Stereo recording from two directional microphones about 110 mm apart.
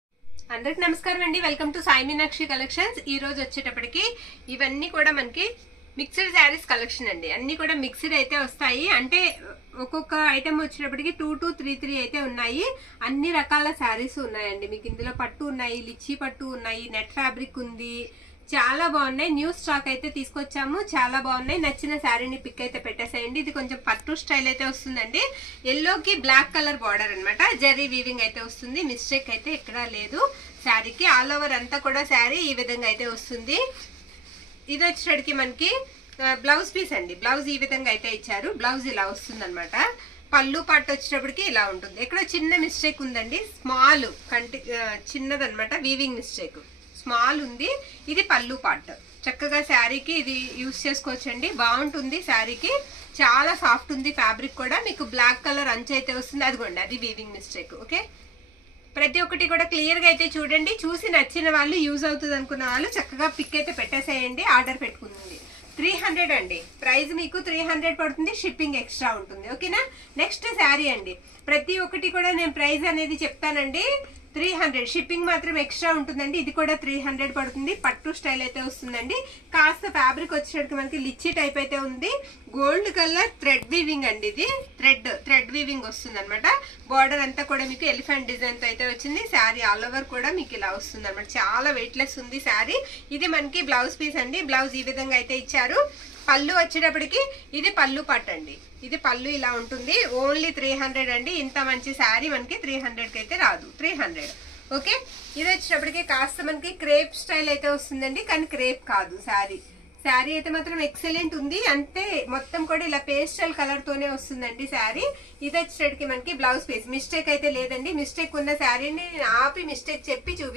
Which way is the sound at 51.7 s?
25° left (ahead or behind).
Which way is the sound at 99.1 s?
45° left (ahead or behind).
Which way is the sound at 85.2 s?
10° left (ahead or behind).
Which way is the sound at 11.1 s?
15° left (ahead or behind).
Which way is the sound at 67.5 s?
10° left (ahead or behind).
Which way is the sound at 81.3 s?
5° right (ahead or behind).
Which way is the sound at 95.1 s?
25° left (ahead or behind).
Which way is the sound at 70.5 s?
10° left (ahead or behind).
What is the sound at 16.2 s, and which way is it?
A woman's voice, centre (ahead or behind).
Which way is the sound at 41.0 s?
30° left (ahead or behind).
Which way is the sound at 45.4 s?
35° left (ahead or behind).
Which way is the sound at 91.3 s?
15° left (ahead or behind).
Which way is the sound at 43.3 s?
45° left (ahead or behind).